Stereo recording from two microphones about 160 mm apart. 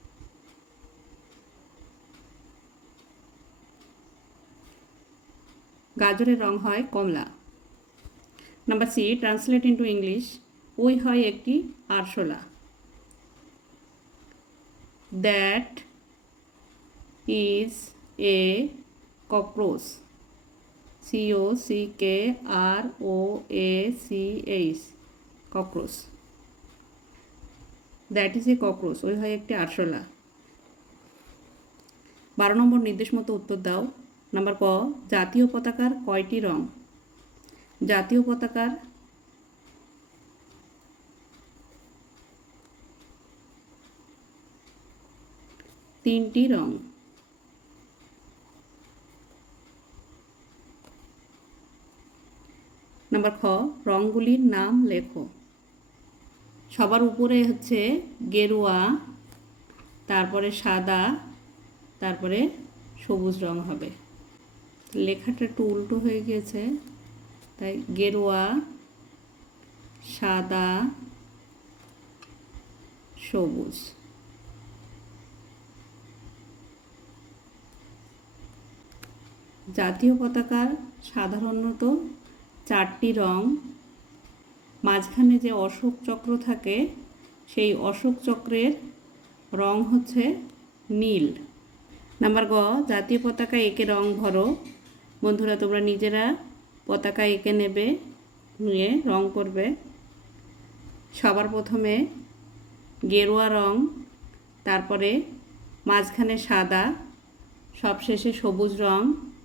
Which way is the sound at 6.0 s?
55° right (ahead or behind).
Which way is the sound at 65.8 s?
50° right (ahead or behind).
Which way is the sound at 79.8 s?
55° right (ahead or behind).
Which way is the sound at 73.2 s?
55° right (ahead or behind).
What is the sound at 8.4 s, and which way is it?
A woman's voice, 55° right (ahead or behind).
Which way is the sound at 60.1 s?
50° right (ahead or behind).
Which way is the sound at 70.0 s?
50° right (ahead or behind).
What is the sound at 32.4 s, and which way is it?
Speech, 50° right (ahead or behind).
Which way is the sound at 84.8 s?
50° right (ahead or behind).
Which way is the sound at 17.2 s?
50° right (ahead or behind).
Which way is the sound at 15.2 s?
55° right (ahead or behind).